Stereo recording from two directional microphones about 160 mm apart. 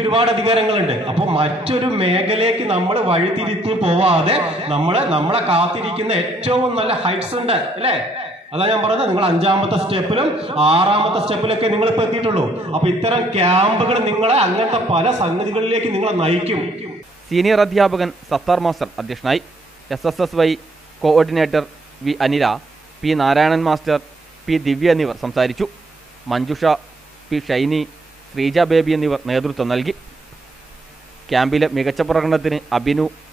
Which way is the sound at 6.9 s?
40° right (ahead or behind).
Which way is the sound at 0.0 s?
35° right (ahead or behind).